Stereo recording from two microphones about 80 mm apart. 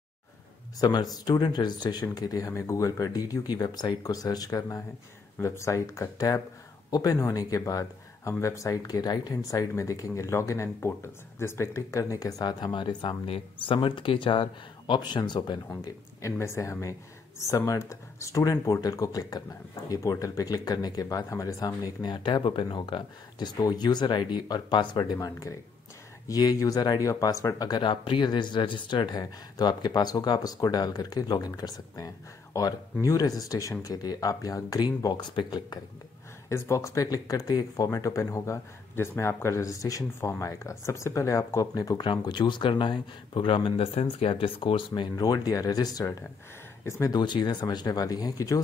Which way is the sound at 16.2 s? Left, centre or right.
Left.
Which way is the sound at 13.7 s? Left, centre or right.
Left.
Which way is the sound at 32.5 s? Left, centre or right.
Left.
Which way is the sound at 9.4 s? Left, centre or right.
Left.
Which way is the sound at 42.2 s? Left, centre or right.
Left.